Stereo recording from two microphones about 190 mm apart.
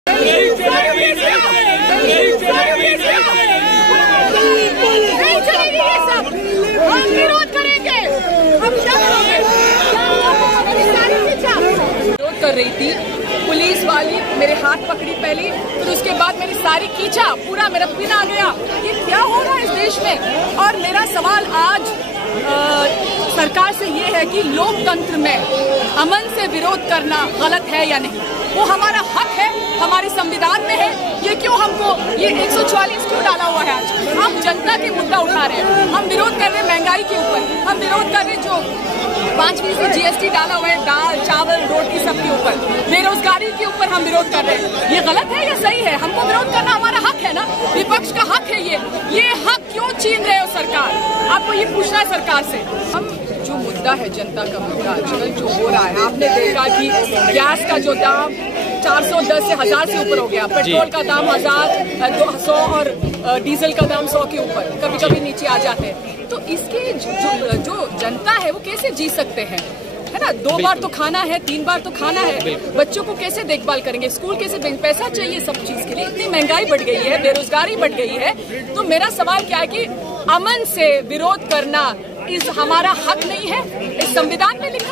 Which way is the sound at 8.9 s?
55° right (ahead or behind).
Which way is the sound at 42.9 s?
5° right (ahead or behind).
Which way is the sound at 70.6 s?
Centre (ahead or behind).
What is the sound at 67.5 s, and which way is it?
Speech, centre (ahead or behind).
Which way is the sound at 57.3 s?
5° right (ahead or behind).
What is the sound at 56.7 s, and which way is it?
Speech, 55° right (ahead or behind).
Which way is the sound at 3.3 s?
60° right (ahead or behind).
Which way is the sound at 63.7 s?
Centre (ahead or behind).